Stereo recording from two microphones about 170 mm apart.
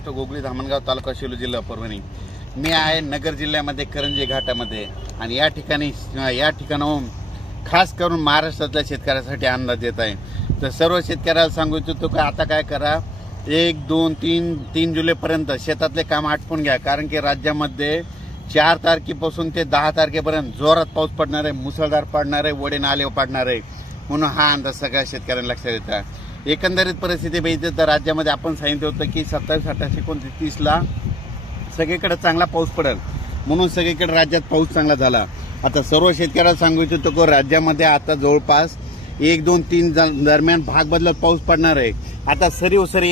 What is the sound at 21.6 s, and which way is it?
Speech, 15° right (ahead or behind).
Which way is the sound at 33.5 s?
35° left (ahead or behind).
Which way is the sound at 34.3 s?
55° left (ahead or behind).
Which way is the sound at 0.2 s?
Centre (ahead or behind).